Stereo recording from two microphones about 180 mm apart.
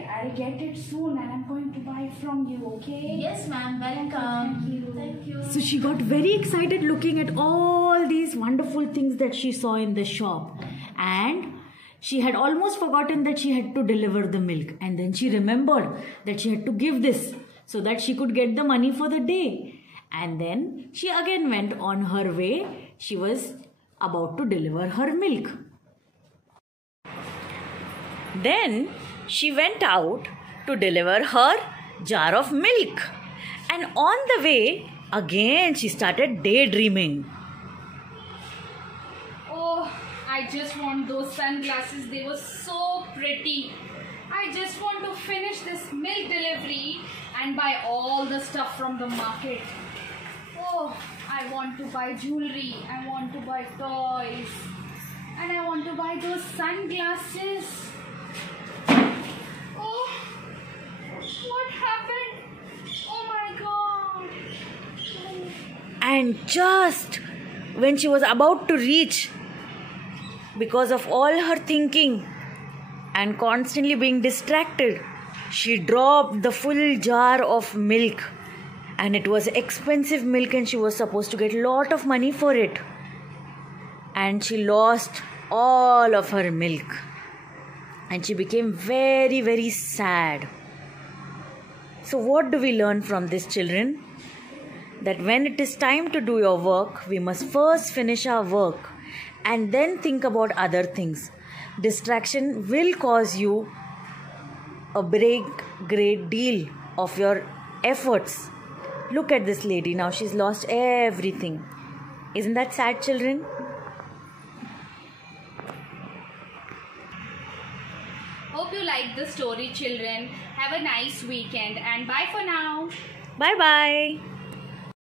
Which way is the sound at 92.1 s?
5° left (ahead or behind).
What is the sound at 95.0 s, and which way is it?
Speech, 5° left (ahead or behind).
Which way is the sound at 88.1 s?
5° left (ahead or behind).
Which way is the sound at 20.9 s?
45° left (ahead or behind).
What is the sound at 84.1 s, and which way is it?
Speech, 5° left (ahead or behind).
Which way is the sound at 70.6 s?
5° right (ahead or behind).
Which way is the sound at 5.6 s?
45° left (ahead or behind).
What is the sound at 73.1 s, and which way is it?
Speech, centre (ahead or behind).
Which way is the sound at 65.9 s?
Centre (ahead or behind).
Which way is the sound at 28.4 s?
Centre (ahead or behind).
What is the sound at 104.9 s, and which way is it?
A woman's voice, 5° left (ahead or behind).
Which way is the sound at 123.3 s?
Centre (ahead or behind).